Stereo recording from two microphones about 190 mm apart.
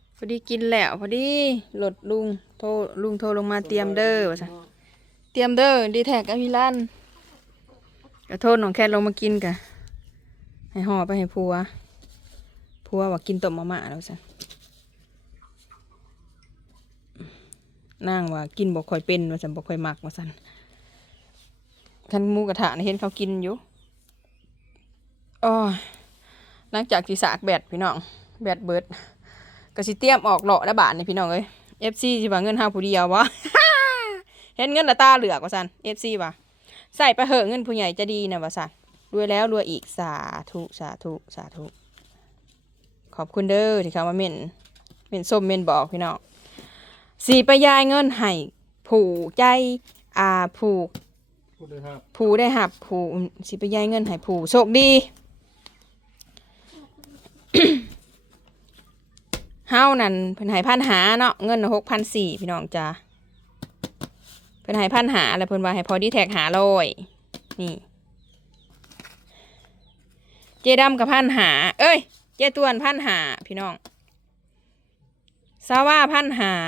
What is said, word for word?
พอดีกินแล้วพอดีรถลุงโทรลุงโทรลงมาเตรียมเด้อว่าซะเตรียมเด้อดีแท็กอภิรันก็โทษน้องแคทลงมากินกะให้ห่อไปให้ผัวผัวว่ากินต้มมะม่าแล้วซะนั่งว่ากินบอกค่อยเป็นว่าซั่นบอกค่อยมักว่าซั่นคันหมูกระทะนี่เห็นเขากินอยู่อ๋อหลังจากที่สากแบตพี่น้องแบตเบิดก็สิเตรียมออกเลาะแล้วบาทนี่พี่น้องเอ้ย เอฟ ซี สิว่าเงินเฮาผู้เดียววะ เห็นเงินละตาเหลือกว่าซั่น เอฟ ซี ว่าใส่ไปเหอะเงินผู้ใหญ่จะดีนะว่าซั่นรวยแล้วรวยอีกสาธุสาธุสาธุขอบคุณเด้อที่เขามาเม่นเม่นส้มเม่นบอกพี่น้องสีไปยายเงินให้ผู้ใจอ่าผู้ผู้ได้หับผู้ได้หับผู้สีไปยายเงินให้ผู้โชคดี เฮานั่นเพิ่นให้พันหาเนาะเงินหกพันสี่พี่น้องจ้าเพิ่นให้พันหาแล้วเพิ่นว่าให้พอดีแท็กหาร้อยนี่เจดำกับพันหาเอ้ยเจตวนพันหาพี่น้องซาว่าพันหา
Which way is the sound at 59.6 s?
10° left (ahead or behind).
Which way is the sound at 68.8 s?
15° left (ahead or behind).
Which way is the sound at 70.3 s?
5° left (ahead or behind).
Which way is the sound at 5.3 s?
5° right (ahead or behind).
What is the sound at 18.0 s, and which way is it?
Speech, 30° left (ahead or behind).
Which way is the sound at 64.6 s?
10° left (ahead or behind).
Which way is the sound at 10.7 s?
25° left (ahead or behind).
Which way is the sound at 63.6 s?
30° left (ahead or behind).